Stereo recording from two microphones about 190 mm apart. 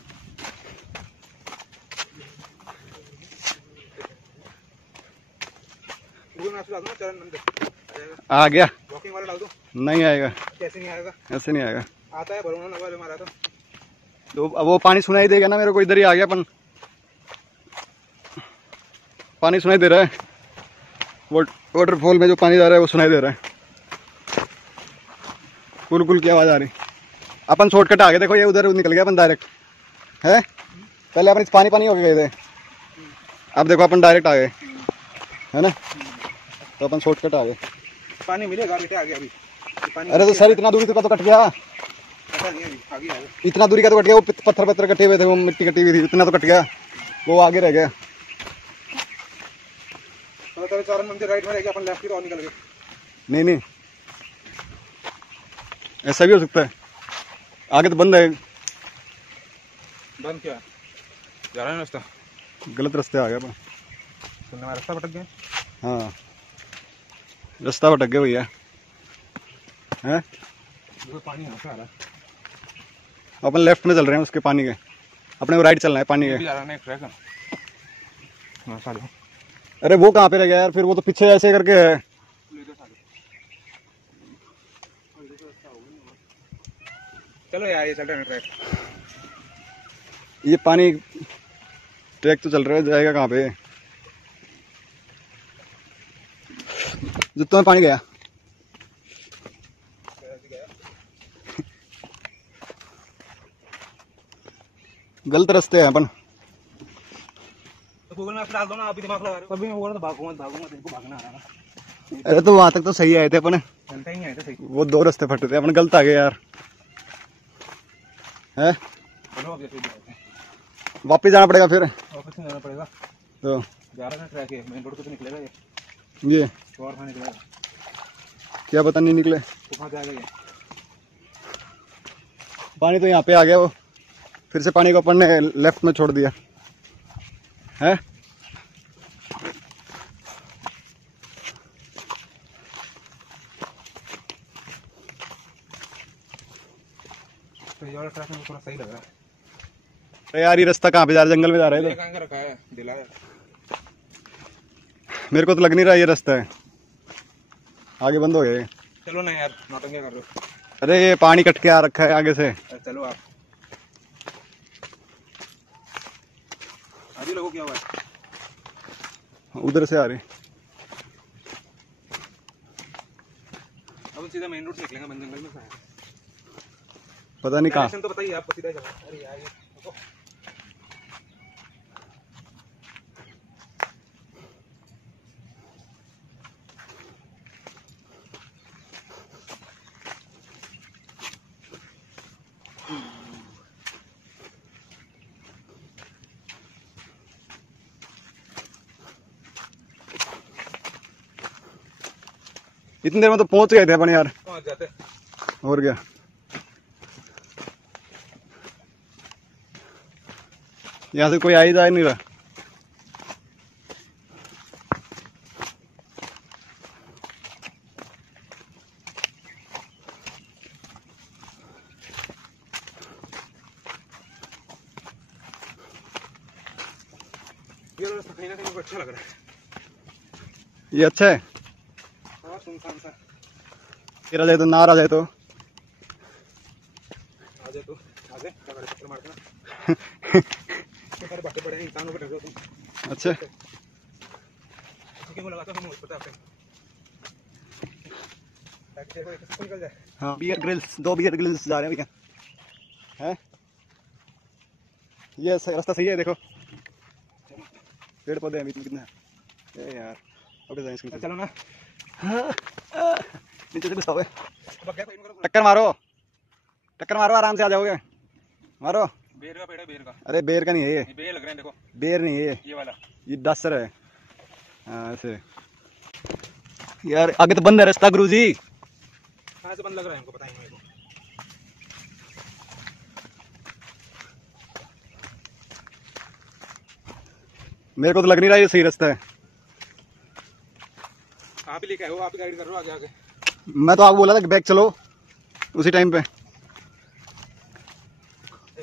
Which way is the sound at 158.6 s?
35° left (ahead or behind).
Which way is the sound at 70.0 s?
10° left (ahead or behind).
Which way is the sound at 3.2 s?
15° right (ahead or behind).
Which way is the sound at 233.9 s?
10° right (ahead or behind).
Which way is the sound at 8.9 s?
15° right (ahead or behind).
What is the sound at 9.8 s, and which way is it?
Speech, centre (ahead or behind).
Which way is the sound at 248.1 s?
25° left (ahead or behind).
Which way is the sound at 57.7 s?
5° right (ahead or behind).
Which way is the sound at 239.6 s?
Centre (ahead or behind).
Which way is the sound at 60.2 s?
Centre (ahead or behind).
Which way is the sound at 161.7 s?
15° right (ahead or behind).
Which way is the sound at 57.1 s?
Centre (ahead or behind).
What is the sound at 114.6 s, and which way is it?
Speech, 15° right (ahead or behind).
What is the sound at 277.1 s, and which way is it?
Speech, centre (ahead or behind).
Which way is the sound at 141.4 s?
35° right (ahead or behind).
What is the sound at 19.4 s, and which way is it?
Speech, centre (ahead or behind).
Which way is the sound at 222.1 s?
20° right (ahead or behind).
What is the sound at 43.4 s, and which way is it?
Speech, 25° left (ahead or behind).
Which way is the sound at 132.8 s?
40° right (ahead or behind).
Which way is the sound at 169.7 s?
15° right (ahead or behind).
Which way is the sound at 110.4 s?
15° right (ahead or behind).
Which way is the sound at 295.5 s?
Centre (ahead or behind).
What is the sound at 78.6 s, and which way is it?
Speech, 10° left (ahead or behind).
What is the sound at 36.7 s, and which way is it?
Speech, 25° left (ahead or behind).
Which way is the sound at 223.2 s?
15° right (ahead or behind).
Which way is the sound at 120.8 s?
15° right (ahead or behind).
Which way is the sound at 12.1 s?
Centre (ahead or behind).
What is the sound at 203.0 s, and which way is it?
Speech, centre (ahead or behind).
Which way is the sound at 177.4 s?
15° right (ahead or behind).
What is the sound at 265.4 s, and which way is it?
Speech, centre (ahead or behind).